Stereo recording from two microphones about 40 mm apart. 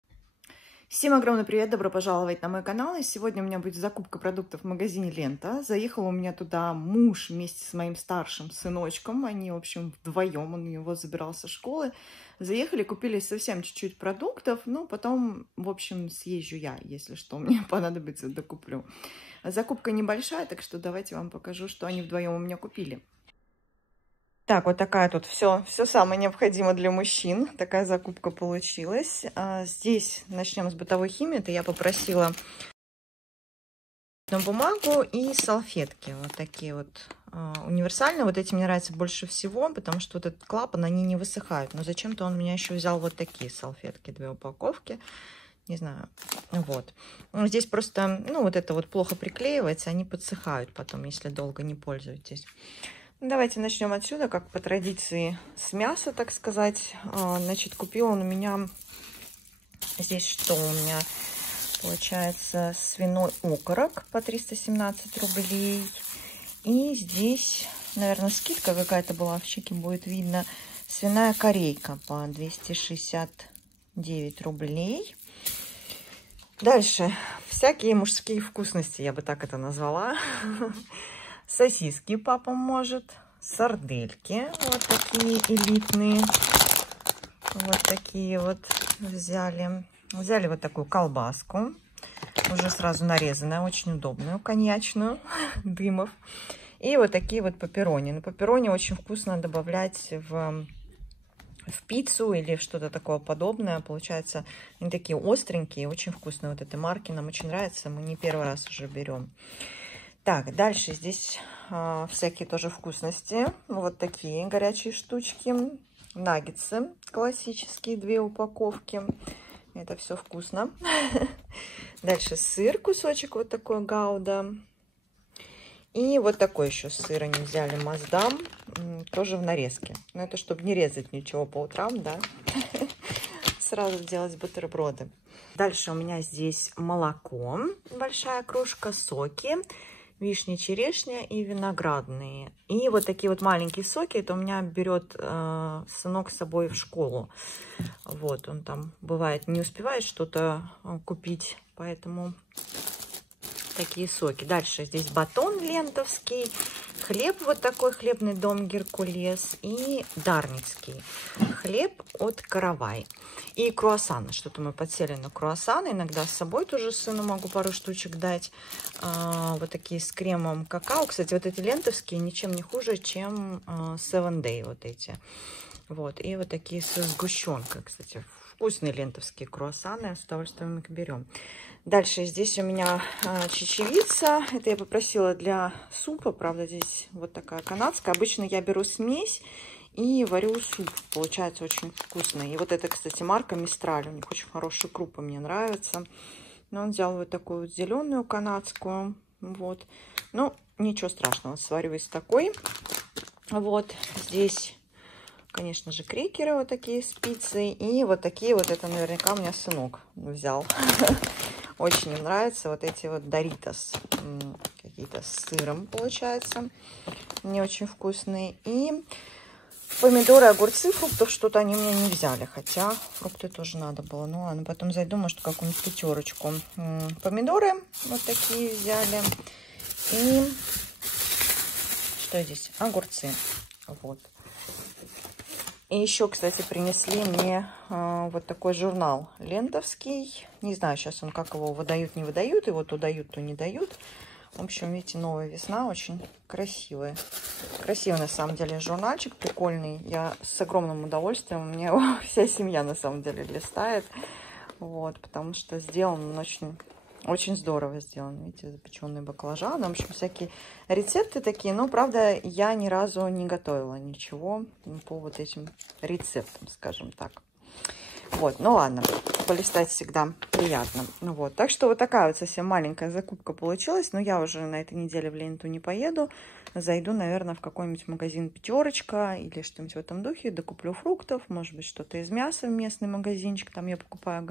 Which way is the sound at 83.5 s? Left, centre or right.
Left.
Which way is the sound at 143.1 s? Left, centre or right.
Left.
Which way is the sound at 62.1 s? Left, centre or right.
Left.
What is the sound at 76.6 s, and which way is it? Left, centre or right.
Speech, left.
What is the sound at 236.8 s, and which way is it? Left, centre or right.
Speech, left.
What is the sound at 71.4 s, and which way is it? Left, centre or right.
Speech, left.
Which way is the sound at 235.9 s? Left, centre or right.
Right.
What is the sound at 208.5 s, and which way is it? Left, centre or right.
Speech, centre.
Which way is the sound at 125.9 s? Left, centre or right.
Left.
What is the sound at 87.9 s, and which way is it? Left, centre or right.
Speech, left.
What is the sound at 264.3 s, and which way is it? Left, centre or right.
Speech, left.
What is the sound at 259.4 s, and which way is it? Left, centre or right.
Speech, left.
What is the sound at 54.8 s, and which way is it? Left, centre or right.
Speech, left.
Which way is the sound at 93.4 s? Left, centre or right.
Left.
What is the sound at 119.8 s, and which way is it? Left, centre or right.
Speech, left.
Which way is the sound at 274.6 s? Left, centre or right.
Left.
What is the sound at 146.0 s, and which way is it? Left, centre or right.
Speech, left.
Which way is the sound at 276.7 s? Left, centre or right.
Left.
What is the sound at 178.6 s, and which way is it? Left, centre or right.
Speech, left.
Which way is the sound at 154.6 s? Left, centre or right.
Left.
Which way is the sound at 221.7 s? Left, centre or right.
Left.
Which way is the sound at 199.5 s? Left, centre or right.
Left.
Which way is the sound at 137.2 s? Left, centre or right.
Left.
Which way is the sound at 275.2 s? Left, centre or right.
Left.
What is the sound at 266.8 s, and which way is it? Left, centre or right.
Speech, left.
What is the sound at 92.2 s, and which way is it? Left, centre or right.
Speech, left.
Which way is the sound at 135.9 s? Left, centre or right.
Left.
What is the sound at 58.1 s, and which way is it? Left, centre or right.
Speech, left.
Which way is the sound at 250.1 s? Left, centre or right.
Left.